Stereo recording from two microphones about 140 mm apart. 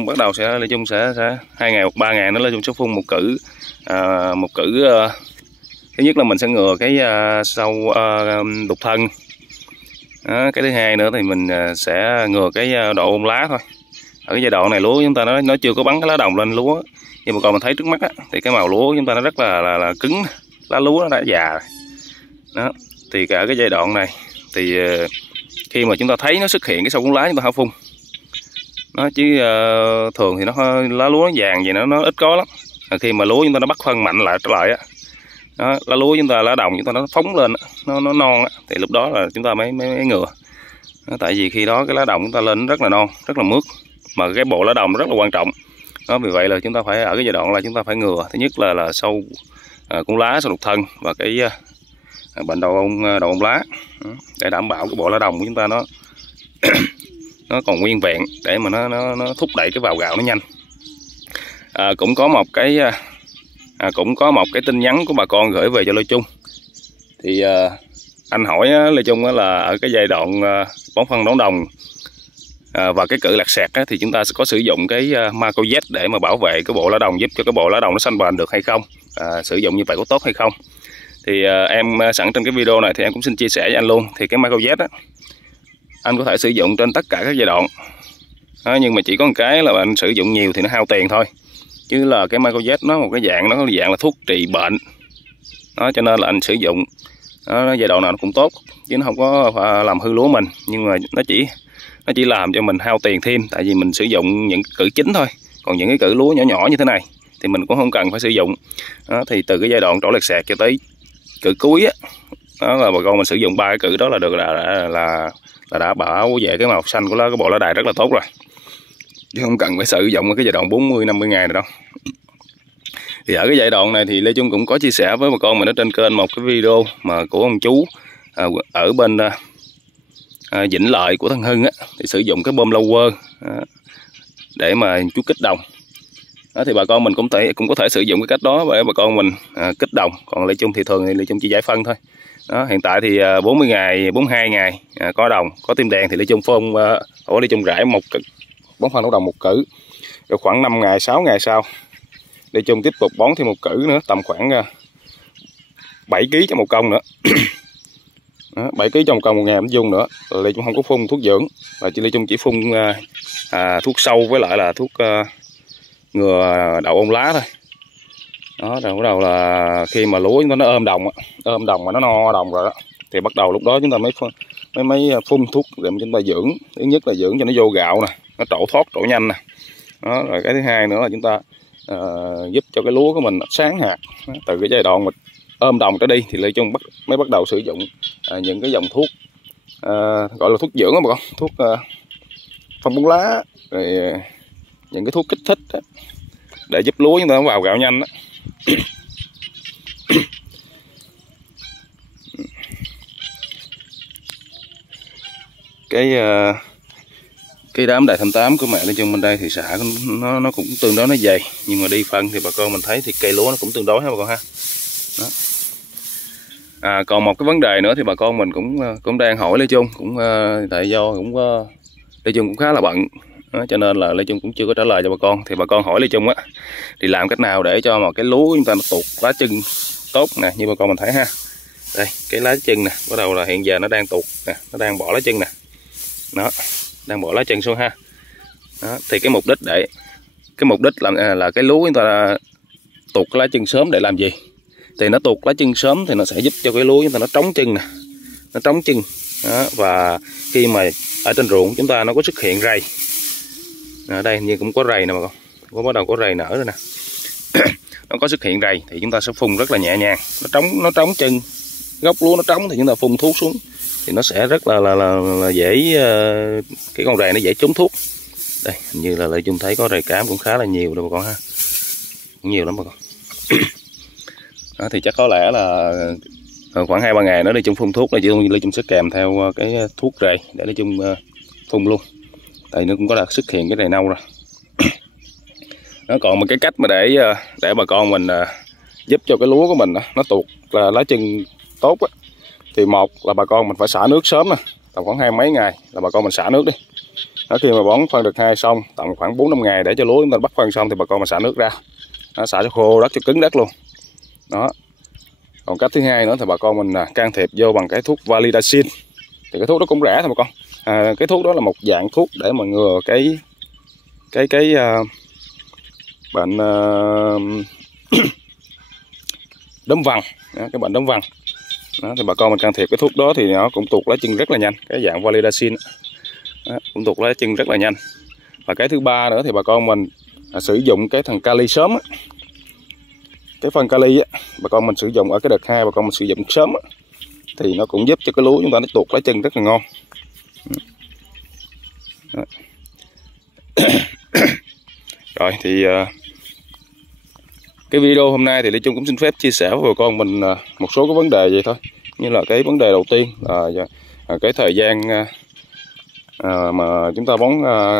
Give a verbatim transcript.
Bắt đầu sẽ Lê Chung sẽ sẽ hai ngày hoặc ba ngày nữa Lê Chung sẽ phun một cử à, một cử à, thứ nhất là mình sẽ ngừa cái à, sâu à, đục thân. Đó, cái thứ hai nữa thì mình sẽ ngừa cái độ ôn lá thôi. Ở cái giai đoạn này lúa chúng ta nó nó chưa có bắn cái lá đồng lên lúa, nhưng mà còn mình thấy trước mắt á, thì cái màu lúa chúng ta nó rất là là, là cứng, lá lúa nó đã già. Đó, thì cả cái giai đoạn này thì khi mà chúng ta thấy nó xuất hiện cái sâu cuốn lá chúng ta hãy phun. Nó chứ uh, thường thì nó lá lúa nó vàng vậy nó nó ít có lắm. À, khi mà lúa chúng ta nó bắt phân mạnh lại trở lại á, đó, lá lúa chúng ta lá đồng chúng ta nó phóng lên nó nó non á, thì lúc đó là chúng ta mới mới, mới ngừa. Đó, tại vì khi đó cái lá đồng chúng ta lên rất là non, rất là mướt, mà cái bộ lá đồng rất là quan trọng. Đó, vì vậy là chúng ta phải ở cái giai đoạn là chúng ta phải ngừa. Thứ nhất là là sâu uh, cuốn lá, sâu đục thân và cái uh, bệnh đầu ong đầu ong lá, để đảm bảo cái bộ lá đồng của chúng ta nó nó còn nguyên vẹn, để mà nó nó, nó thúc đẩy cái vào gạo nó nhanh. À, cũng có một cái à, cũng có một cái tin nhắn của bà con gửi về cho Lê Chung. Thì à, anh hỏi á, Lê Chung á, là ở cái giai đoạn à, bón phân đón đồng à, và cái cử lạc sẹt á, thì chúng ta sẽ có sử dụng cái à, Macojet để mà bảo vệ cái bộ lá đồng, giúp cho cái bộ lá đồng nó xanh bền được hay không, à, sử dụng như vậy có tốt hay không. Thì à, em sẵn trong cái video này thì em cũng xin chia sẻ với anh luôn. Thì cái Macojet á, anh có thể sử dụng trên tất cả các giai đoạn. Đó, nhưng mà chỉ có một cái là anh sử dụng nhiều thì nó hao tiền thôi. Chứ là cái Macojet nó một cái dạng, nó có dạng là thuốc trị bệnh. Đó, cho nên là anh sử dụng đó, giai đoạn nào nó cũng tốt, chứ nó không có làm hư lúa mình. Nhưng mà nó chỉ nó chỉ làm cho mình hao tiền thêm, tại vì mình sử dụng những cử chính thôi. Còn những cái cử lúa nhỏ nhỏ như thế này thì mình cũng không cần phải sử dụng. Đó, thì từ cái giai đoạn trổ lạc sẹt cho tới cử cuối á, đó là bà con mình sử dụng ba cái cử đó là được, là là, là là đã bảo vệ cái màu xanh của lá, cái bộ lá đài rất là tốt rồi, chứ không cần phải sử dụng ở cái giai đoạn bốn mươi năm mươi ngày này đâu. Thì ở cái giai đoạn này thì Lê Chung cũng có chia sẻ với bà con mình ở trên kênh một cái video mà của ông chú à, ở bên à, Vĩnh Lợi của Tân Hưng á, thì sử dụng cái bơm lower à, để mà chú kích đồng. Đó, thì bà con mình cũng thể cũng có thể sử dụng cái cách đó để bà con mình à, kích đồng. Còn Lê Chung thì thường thì Lê Chung chỉ giải phân thôi. Đó, hiện tại thì bốn mươi ngày, bốn mươi hai ngày à, có đồng, có tim đèn thì Lê Chung phun ở Lê Chung rải một bón phân đón đồng một cử. Rồi khoảng năm ngày, sáu ngày sau Lê Chung tiếp tục bón thêm một cử nữa, tầm khoảng bảy ki lô gam cho một công nữa. Đó, bảy ki lô gam cho một công một ngày dung nữa. Rồi Lê Chung không có phun thuốc dưỡng, và Lê Chung chỉ phun à, thuốc sâu với lại là thuốc à, ngừa đậu ong lá thôi. Đó, rồi bắt đầu là khi mà lúa chúng ta nó ôm đồng, ôm đồng mà nó no đồng rồi đó, thì bắt đầu lúc đó chúng ta mới mới mới phun thuốc để chúng ta dưỡng. Thứ nhất là dưỡng cho nó vô gạo nè, nó trổ thoát, trổ nhanh nè. Đó, rồi cái thứ hai nữa là chúng ta uh, giúp cho cái lúa của mình sáng hạt. Từ cái giai đoạn mà ôm đồng trở đi thì Lê Trung bắt, mới bắt đầu sử dụng uh, những cái dòng thuốc uh, gọi là thuốc dưỡng đó bà con, thuốc uh, phân bón lá, rồi uh, những cái thuốc kích thích đó, để giúp lúa chúng ta vào gạo nhanh đó. cái uh, cái đám đại thăm tám của mẹ Lê Trung bên đây thì xạ nó nó cũng tương đối nó dày, nhưng mà đi phân thì bà con mình thấy thì cây lúa nó cũng tương đối ha bà con ha. Đó. À, còn một cái vấn đề nữa thì bà con mình cũng cũng đang hỏi Lê Trung, cũng uh, tại do cũng uh, Lê Trung cũng khá là bận. Đó, cho nên là Lê Trung cũng chưa có trả lời cho bà con. Thì bà con hỏi Lê Trung á, thì làm cách nào để cho mà cái lúa chúng ta nó tuột lá chân tốt nè, như bà con mình thấy ha. Đây, cái lá chân nè, bắt đầu là hiện giờ nó đang tuột nè, nó đang bỏ lá chân nè. Đó, đang bỏ lá chân xuống ha. Đó, thì cái mục đích để cái mục đích làm là cái lúa chúng ta tuột lá chân sớm để làm gì? Thì nó tuột lá chân sớm thì nó sẽ giúp cho cái lúa chúng ta nó trống chân nè, nó trống chân. Đó, và khi mà ở trên ruộng chúng ta nó có xuất hiện rầy, ở đây như cũng có rầy nè bà con, có bắt đầu có rầy nở rồi nè. Nó có xuất hiện rầy thì chúng ta sẽ phun rất là nhẹ nhàng, nó trống nó trống chân, gốc lúa nó trống thì chúng ta phun thuốc xuống thì nó sẽ rất là là, là, là dễ, uh, cái con rầy nó dễ trốn thuốc. Đây hình như là Lê Trung thấy có rầy cám cũng khá là nhiều đâu bà con ha, cũng nhiều lắm bà con. Đó, thì chắc có lẽ là khoảng hai ba ngày nữa Lê Trung phun thuốc, Lê Trung Lê Trung sẽ kèm theo cái thuốc rầy để Lê Trung uh, phun luôn, tại nó cũng có đạt xuất hiện cái rầy nâu rồi. Nó còn một cái cách mà để để bà con mình uh, giúp cho cái lúa của mình uh, nó tuột là lá chân tốt á, thì một là bà con mình phải xả nước sớm nè, tầm khoảng hai mấy ngày là bà con mình xả nước đi. Đó, khi mà bón phân đợt hai xong tầm khoảng bốn năm ngày để cho lúa chúng ta bắt phân xong thì bà con mình xả nước ra, nó xả cho khô đất, cho cứng đất luôn. Đó. Còn cách thứ hai nữa thì bà con mình uh, can thiệp vô bằng cái thuốc Validacin. Thì cái thuốc đó cũng rẻ thôi bà con. À, cái thuốc đó là một dạng thuốc để mà ngừa cái cái cái uh, bệnh uh, đốm vằn, cái bệnh đốm vằn. Đó, thì bà con mình can thiệp cái thuốc đó thì nó cũng tuột lá chân rất là nhanh, cái dạng Validacin đó, cũng tuột lá chân rất là nhanh. Và cái thứ ba nữa thì bà con mình à, sử dụng cái thằng kali sớm á. Cái phân kali á, bà con mình sử dụng ở cái đợt hai, bà con mình sử dụng sớm á, thì nó cũng giúp cho cái lúa chúng ta nó tuột lá chân rất là ngon. Rồi thì uh, cái video hôm nay thì Lê Trung cũng xin phép chia sẻ với bà con mình uh, một số cái vấn đề vậy thôi. Như là cái vấn đề đầu tiên là uh, cái thời gian uh, uh, mà chúng ta bón uh,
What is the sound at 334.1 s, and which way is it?
Speech, 40° left (ahead or behind).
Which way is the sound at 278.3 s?
50° left (ahead or behind).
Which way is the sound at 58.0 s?
Centre (ahead or behind).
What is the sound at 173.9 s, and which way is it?
Speech, 20° left (ahead or behind).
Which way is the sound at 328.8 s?
40° left (ahead or behind).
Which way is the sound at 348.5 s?
25° left (ahead or behind).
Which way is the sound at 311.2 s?
35° left (ahead or behind).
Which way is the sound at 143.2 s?
10° left (ahead or behind).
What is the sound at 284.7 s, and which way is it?
Cough, 70° left (ahead or behind).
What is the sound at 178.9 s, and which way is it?
Speech, 10° left (ahead or behind).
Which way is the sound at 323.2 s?
35° left (ahead or behind).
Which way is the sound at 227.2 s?
25° left (ahead or behind).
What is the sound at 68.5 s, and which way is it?
Speech, centre (ahead or behind).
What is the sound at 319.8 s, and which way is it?
Speech, 35° left (ahead or behind).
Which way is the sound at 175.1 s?
20° left (ahead or behind).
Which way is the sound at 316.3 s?
25° left (ahead or behind).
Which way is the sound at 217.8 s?
5° right (ahead or behind).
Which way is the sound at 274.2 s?
25° left (ahead or behind).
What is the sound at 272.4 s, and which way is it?
Speech, 20° left (ahead or behind).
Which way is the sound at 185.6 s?
45° left (ahead or behind).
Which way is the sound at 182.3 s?
40° left (ahead or behind).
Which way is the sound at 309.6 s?
45° left (ahead or behind).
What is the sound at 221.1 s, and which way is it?
Speech, 50° left (ahead or behind).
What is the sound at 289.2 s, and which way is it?
Speech, 45° left (ahead or behind).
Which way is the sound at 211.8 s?
5° right (ahead or behind).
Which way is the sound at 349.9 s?
35° left (ahead or behind).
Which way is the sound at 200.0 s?
45° left (ahead or behind).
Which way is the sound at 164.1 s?
5° right (ahead or behind).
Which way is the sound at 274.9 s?
50° left (ahead or behind).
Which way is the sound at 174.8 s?
35° left (ahead or behind).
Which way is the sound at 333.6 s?
35° left (ahead or behind).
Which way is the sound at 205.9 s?
5° left (ahead or behind).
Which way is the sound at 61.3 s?
10° right (ahead or behind).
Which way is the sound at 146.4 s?
35° left (ahead or behind).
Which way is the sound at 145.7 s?
15° left (ahead or behind).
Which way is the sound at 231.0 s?
20° left (ahead or behind).